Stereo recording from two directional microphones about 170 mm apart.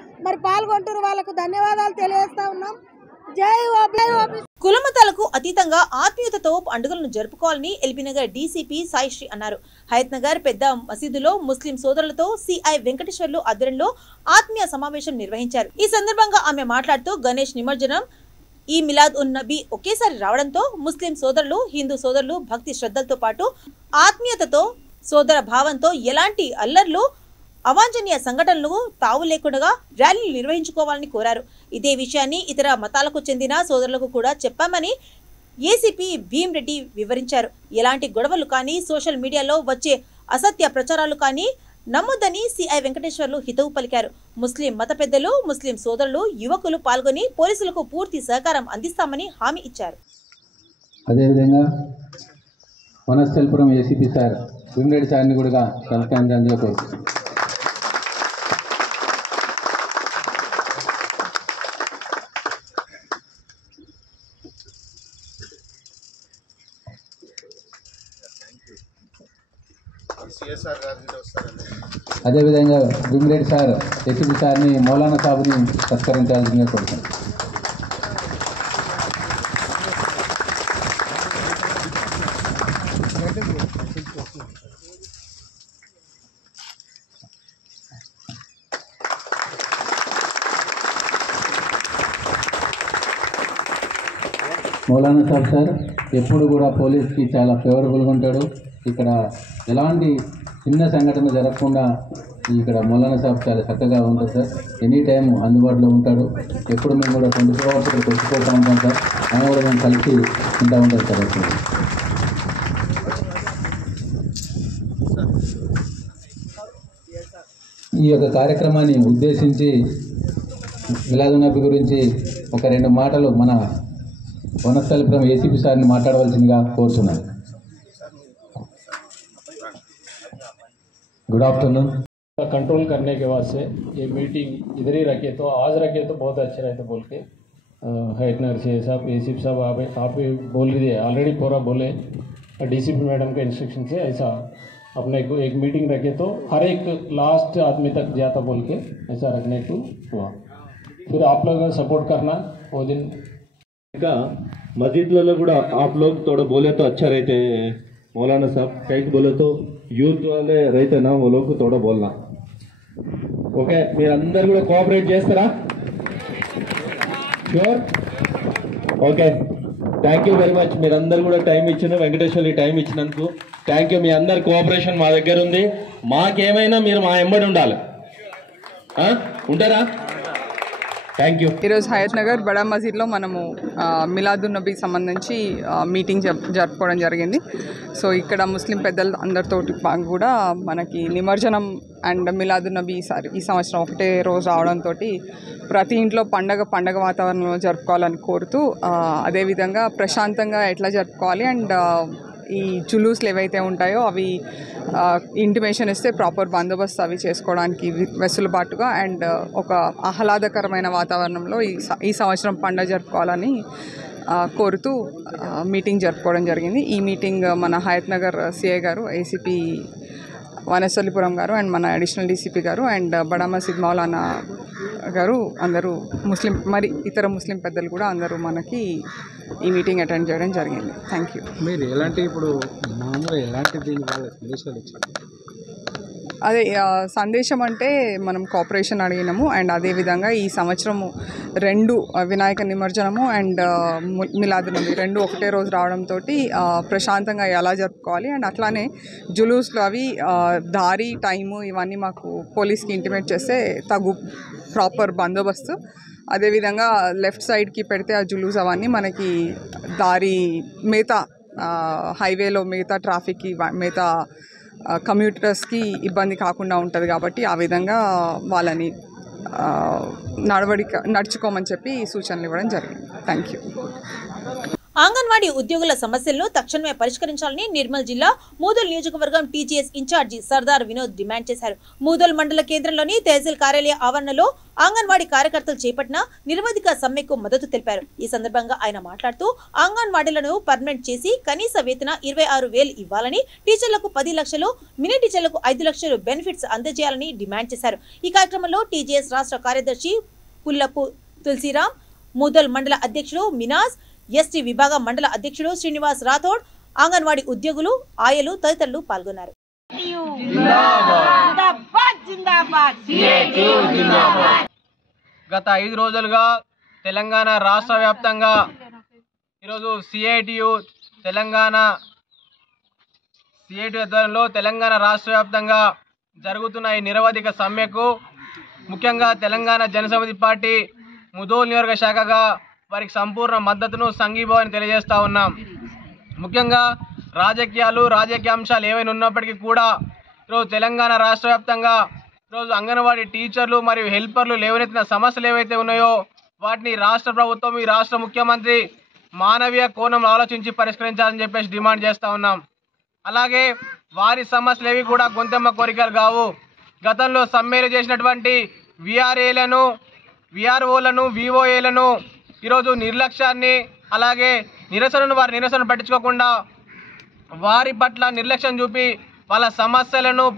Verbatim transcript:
మరి పాల్గొంటున్న వాళ్ళకు ధన్యవాదాలు తెలియజేస్తా ఉన్నాం. జై ఓబీ. కులమతాలకు అతీతంగా ఆత్మీయతతో పండుగలను జరుపుకోవాలని ఎల్బీనగర్ డీసీపీ సాయిశ్రీ అన్నారు. హయత్నగర్ పెద్ద మసీదులో ముస్లిం సోదరులతో సిఐ వెంకటేశ్వర్లు ఆధ్వర్యంలో ఆత్మీయ సమావేశం నిర్వహించారు. ఈ సందర్భంగా ఆమె మాట్లాడుతూ గణేష్ నిమజ్జనం, ఈ మిలాద్ ఉన్ నబీ ఒకేసారి రావడంతో ముస్లిం సోదరులు, హిందూ సోదరులు భక్తి శ్రద్ధలతో పాటు ఆత్మీయతతో సోదర భావంతో ఎలాంటి అల్లర్లు అవాంఛనీయ సంఘటనలకు తావు లేకుండా ర్యాలీలు నిర్వహించుకోవాలని కోరారు. ఇదే విషయాన్ని ఇతర మతాలకు చెందిన సోదరులకు కూడా చెప్పామని ఏసీపీ భీమ్ రెడ్డి వివరించారు. ఎలాంటి గొడవలు కానీ సోషల్ మీడియాలో వచ్చే అసత్య ప్రచారాలు కానీ నమ్మొద్దని సిఐ వెంకటేశ్వర్లు హితవు పలికారు. ముస్లిం మత పెద్దలు, ముస్లిం సోదరులు, యువకులు పాల్గొని పోలీసులకు పూర్తి సహకారం అందిస్తామని హామీ ఇచ్చారు. అదేవిధంగా వనస్థలపురం ఏసీపీ సార్ భీమ్ రెడ్డి సార్ని కూడా కలెక్టర్ అదేవిధంగా భీమ్ రెడ్డి సార్ ఏసీపీ సార్ని మౌలానా సాబుని సత్కరించాల్సిందిగా కోరుతున్నాను. మౌలానా సాబ్ సార్ ఎప్పుడు కూడా పోలీస్కి చాలా ఫేవరబుల్గా ఉంటాడు. ఇక్కడ ఎలాంటి చిన్న సంఘటన జరగకుండా ఇక్కడ మౌలానా సాబ్ చాలా చక్కగా ఉంటుంది సార్. ఎనీ టైం అందుబాటులో ఉంటాడు. ఎప్పుడు మేము కూడా ట్వంటీ ఫోర్ అవర్స్ ఇక్కడ కొట్టుకుంటూ ఉంటాం సార్. ఆయన కూడా మేము కలిసి ఉంటా ఉంటాం సార్. ఈ యొక్క కార్యక్రమాన్ని ఉద్దేశించి మిలాద్ ఉన్ నబీ గురించి ఒక రెండు మాటలు మన వనస్థలపురం ఏసీపీ సార్ని మాట్లాడవలసిందిగా కోరుతున్నాను. Good afternoon. कंट्रोल करने के वास्ते ये मीटिंग इधर ही रखे तो आज रखे तो बहुत अच्छा रहता बोल के हयत्नगर से साहब एसीपी साहब आप आप ही बोल दिए ऑलरेडी पूरा बोले. डीसीपी मैडम के इंस्ट्रक्शन से ऐसा अपने को एक मीटिंग रखे तो हर एक लास्ट आदमी तक जाता बोल के ऐसा रखने को हुआ. फिर आप लोग सपोर्ट करना वो दिन का मस्जिद కూడా आप लोग थोड़ा बोले तो अच्छा रहते मौलाना साहब. कहीं बोले तो यूथ वाले रहते ना वो लोग को थोड़ा बोलना. ओके మీరు అందరూ కూడా కోఆపరేట్ చేస్తారా? Sure. Okay thank you very much. మీరు అందరూ కూడా టైం ఇచ్చిన వెంకటేశ్వర్లు టైం ఇచ్చినందుకు థ్యాంక్ యూ. మీ అందరి కోఆపరేషన్ మా దగ్గర ఉంది. మాకేమైనా మీరు మా ఎంబడి ఉండాలి. ఉంటారా? Thank you. ఈరోజు హయత్నగర్ బడా మసీద్లో మనము మిలాద్ ఉన్ నబీకి సంబంధించి మీటింగ్ జరుపుకోవడం జరిగింది. సో ఇక్కడ ముస్లిం పెద్దలు అందరితోటి కూడా మనకి నిమజ్జనం అండ్ మిలాద్ ఉన్ నబీ ఈసారి ఈ సంవత్సరం ఒకటే రోజు రావడంతో ప్రతి ఇంట్లో పండగ పండగ వాతావరణంలో జరుపుకోవాలని కోరుతూ అదేవిధంగా ప్రశాంతంగా ఎట్లా జరుపుకోవాలి అండ్ ఈ జులూస్లు ఏవైతే ఉంటాయో అవి ఇంటిమేషన్ ఇస్తే ప్రాపర్ బందోబస్తు అవి చేసుకోవడానికి వెసులుబాటుగా అండ్ ఒక ఆహ్లాదకరమైన వాతావరణంలో ఈ ఈ సంవత్సరం పండుగ జరుపుకోవాలని కోరుతూ మీటింగ్ జరుపుకోవడం జరిగింది. ఈ మీటింగ్ మన హయత్ నగర్ సిఐ గారు, ఏసీపీ వనస్థలిపురం గారు అండ్ మన అడిషనల్ డీసీపీ గారు అండ్ బడా మసీద్ మౌలానా గారు అందరూ ముస్లిం మరి ఇతర ముస్లిం పెద్దలు కూడా అందరూ మనకి ఈ మీటింగ్ అటెండ్ చేయడం జరిగింది. Thank you. మీరు ఎలాంటి ఇప్పుడు మామూలుగా ఎలాంటి దీని వల్ల సందేశాలు ఇచ్చారు? అదే సందేశం అంటే మనం కోఆపరేషన్ అడిగినాము అండ్ అదేవిధంగా ఈ సంవత్సరము రెండు వినాయక నిమజ్జనము అండ్ మిలాద్ నబీ రెండు ఒకటే రోజు రావడంతో ప్రశాంతంగా ఎలా జరుపుకోవాలి అండ్ అట్లానే జులూస్లో అవి దారి టైము ఇవన్నీ మాకు పోలీస్కి ఇంటిమేట్ చేస్తే తగు ప్రాపర్ బందోబస్తు, అదేవిధంగా లెఫ్ట్ సైడ్కి పెడితే ఆ జులూస్ అవన్నీ మనకి దారి మిగతా హైవేలో మిగతా ట్రాఫిక్కి మిగతా కమ్యూటర్స్కి ఇబ్బంది కాకుండా ఉంటుంది కాబట్టి ఆ విధంగా వాళ్ళని నడవడిక నడుచుకోమని చెప్పి సూచనలు ఇవ్వడం జరిగింది. Thank you. అంగన్వాడీ ఉద్యోగుల సమస్యలను తక్షణమే పరిష్కరించాలని నిర్మల్ జిల్లా మూదల్ నియోజకవర్గం TGS incharge Sardar Vinod demand చేశారు. మూదల్ మండల కేంద్రంలోని తహసీల్ కార్యాలయ ఆవరణలో అంగన్వాడీ కార్యకర్తలు చేపట్టిన నిరవధిక సమ్మెకు మద్దతు తెలిపారు. ఈ సందర్భంగా ఆయన మాట్లాడుతూ అంగన్వాడీలను పర్మనెంట్ చేసి కనీస వేతన ఇరవై ఆరు వేలు ఇవ్వాలని, టీచర్లకు పది లక్షలు, మినీ టీచర్లకు ఐదు లక్షలు బెనిఫిట్స్ అందజేయాలని డిమాండ్ చేశారు. ఈ కార్యక్రమంలో టీజీఎస్ రాష్ట్ర కార్యదర్శి పుల్లపు తులసిరాం, మూదల్ మండల అధ్యక్షుడు మినాజ్, ఎస్టీ విభాగం మండల అధ్యక్షుడు శ్రీనివాస్ రాథోడ్, అంగన్వాడీ ఉద్యోగులు, ఆయలు తదితరులు పాల్గొన్నారు. గత ఐదు రోజులుగా తెలంగాణ రాష్ట్ర వ్యాప్తంగా ఈరోజు సిఐటియు తెలంగాణ సిఐటియు ఆధ్వర్యంలో తెలంగాణ రాష్ట్ర వ్యాప్తంగా జరుగుతున్న ఈ నిరవధిక సమ్మెకు ముఖ్యంగా తెలంగాణ జనసమితి పార్టీ ముదోల్ నియోజక శాఖగా వారికి సంపూర్ణ మద్దతును సంఘీభావాన్ని తెలియజేస్తూ ఉన్నాం. ముఖ్యంగా రాజకీయాలు రాజకీయ అంశాలు ఏవైనా ఉన్నప్పటికీ కూడా ఈరోజు తెలంగాణ రాష్ట్ర వ్యాప్తంగా ఈరోజు అంగన్వాడీ టీచర్లు మరియు హెల్పర్లు లేవనెత్తిన సమస్యలు ఏవైతే ఉన్నాయో వాటిని రాష్ట్ర ప్రభుత్వం, ఈ రాష్ట్ర ముఖ్యమంత్రి మానవీయ కోణంలో ఆలోచించి పరిష్కరించాలని చెప్పేసి డిమాండ్ చేస్తూ ఉన్నాం. అలాగే వారి సమస్యలు ఏవి కూడా గొంతెమ్మ కోరికలు కావు. గతంలో సమ్మెలు చేసినటువంటి విఆర్ఏలను, విఆర్ఓలను, విఓఏలను ఈరోజు నిర్లక్ష్యాన్ని అలాగే నిరసనను వారి నిరసన పట్టించుకోకుండా వారి పట్ల నిర్లక్ష్యం చూపి వాళ్ళ సమస్యలను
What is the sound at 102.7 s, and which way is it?
A man's voice, 25° left (ahead or behind).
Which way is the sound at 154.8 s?
50° right (ahead or behind).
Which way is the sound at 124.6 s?
25° left (ahead or behind).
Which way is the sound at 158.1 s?
55° right (ahead or behind).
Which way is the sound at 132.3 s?
50° left (ahead or behind).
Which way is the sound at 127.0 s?
15° left (ahead or behind).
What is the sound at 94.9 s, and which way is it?
A man's voice, 20° left (ahead or behind).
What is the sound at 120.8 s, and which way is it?
A man's voice, 25° left (ahead or behind).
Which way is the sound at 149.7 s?
30° left (ahead or behind).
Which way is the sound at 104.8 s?
25° left (ahead or behind).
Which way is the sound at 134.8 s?
45° left (ahead or behind).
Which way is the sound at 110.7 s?
35° left (ahead or behind).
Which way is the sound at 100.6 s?
30° left (ahead or behind).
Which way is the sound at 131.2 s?
30° left (ahead or behind).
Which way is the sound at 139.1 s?
50° left (ahead or behind).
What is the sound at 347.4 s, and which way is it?
A man's voice, 5° right (ahead or behind).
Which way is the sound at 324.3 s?
5° right (ahead or behind).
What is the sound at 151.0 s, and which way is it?
A man's voice, 50° left (ahead or behind).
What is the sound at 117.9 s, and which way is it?
A man's voice, 25° left (ahead or behind).